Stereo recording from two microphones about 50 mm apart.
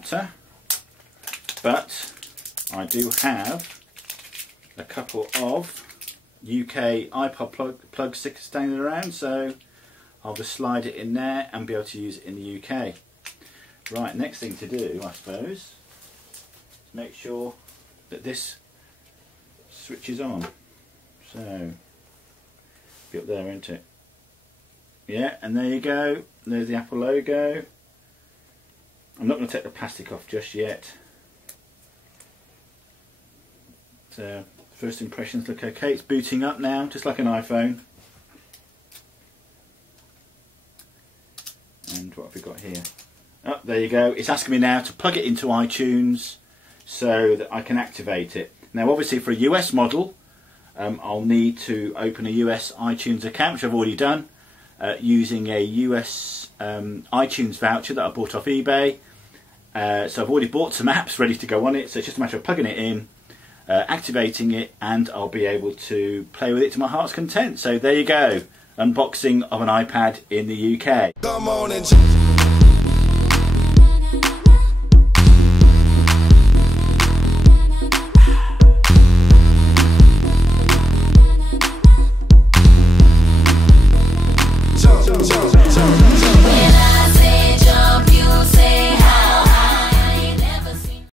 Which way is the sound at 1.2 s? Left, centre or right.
Centre.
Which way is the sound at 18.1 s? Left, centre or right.
Right.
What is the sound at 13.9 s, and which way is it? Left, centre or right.
Speech, centre.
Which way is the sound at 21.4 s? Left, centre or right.
Centre.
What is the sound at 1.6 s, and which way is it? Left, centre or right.
Speech, centre.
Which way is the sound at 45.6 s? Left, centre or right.
Right.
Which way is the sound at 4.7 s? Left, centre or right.
Centre.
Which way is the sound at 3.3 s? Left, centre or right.
Centre.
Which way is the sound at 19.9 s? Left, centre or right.
Centre.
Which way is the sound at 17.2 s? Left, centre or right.
Centre.